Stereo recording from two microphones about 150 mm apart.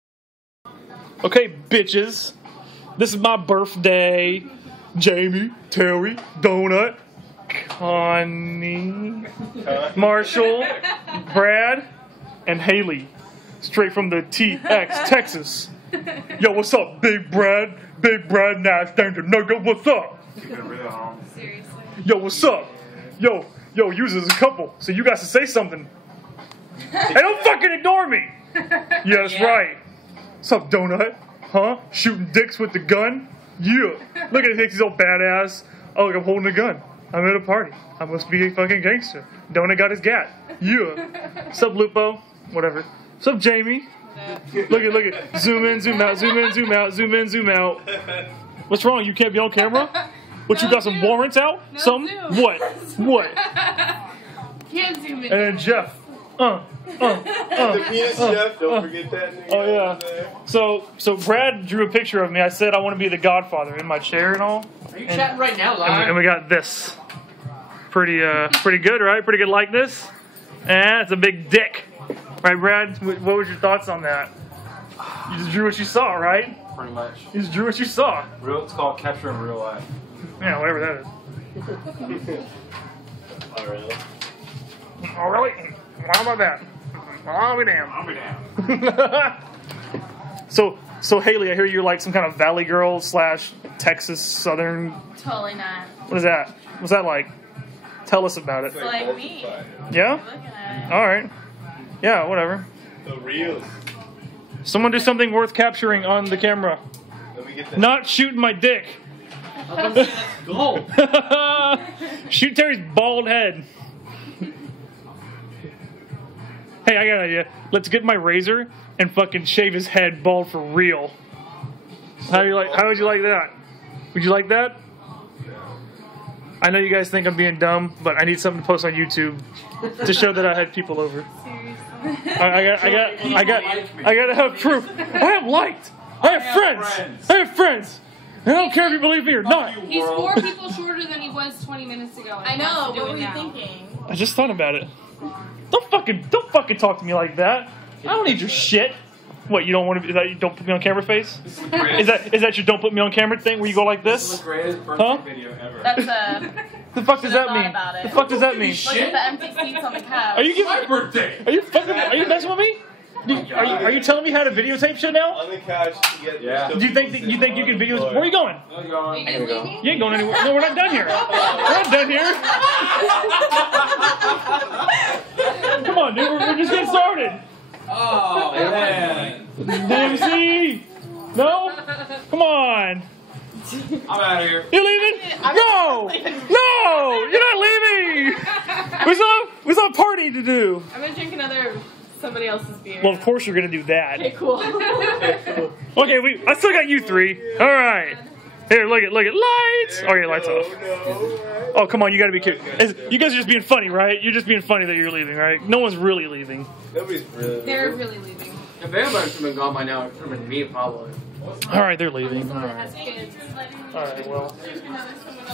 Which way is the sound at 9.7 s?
5° right (ahead or behind).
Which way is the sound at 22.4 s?
20° right (ahead or behind).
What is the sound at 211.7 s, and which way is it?
Speech, 55° right (ahead or behind).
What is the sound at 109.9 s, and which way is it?
A man's voice, 45° right (ahead or behind).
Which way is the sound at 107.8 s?
50° right (ahead or behind).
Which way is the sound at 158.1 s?
20° right (ahead or behind).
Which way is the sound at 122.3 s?
35° right (ahead or behind).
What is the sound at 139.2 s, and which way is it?
A man's voice, 35° right (ahead or behind).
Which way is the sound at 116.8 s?
75° right (ahead or behind).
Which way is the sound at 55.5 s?
5° right (ahead or behind).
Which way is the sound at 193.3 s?
70° left (ahead or behind).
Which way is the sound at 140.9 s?
60° right (ahead or behind).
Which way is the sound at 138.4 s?
25° right (ahead or behind).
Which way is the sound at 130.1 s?
35° right (ahead or behind).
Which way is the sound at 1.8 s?
30° right (ahead or behind).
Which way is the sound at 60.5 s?
50° right (ahead or behind).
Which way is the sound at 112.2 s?
65° right (ahead or behind).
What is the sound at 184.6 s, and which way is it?
A woman's voice, 55° right (ahead or behind).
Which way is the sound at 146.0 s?
20° left (ahead or behind).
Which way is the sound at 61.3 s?
Centre (ahead or behind).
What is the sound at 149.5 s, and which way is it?
A man's voice, 5° left (ahead or behind).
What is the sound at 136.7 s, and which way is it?
A woman's voice, centre (ahead or behind).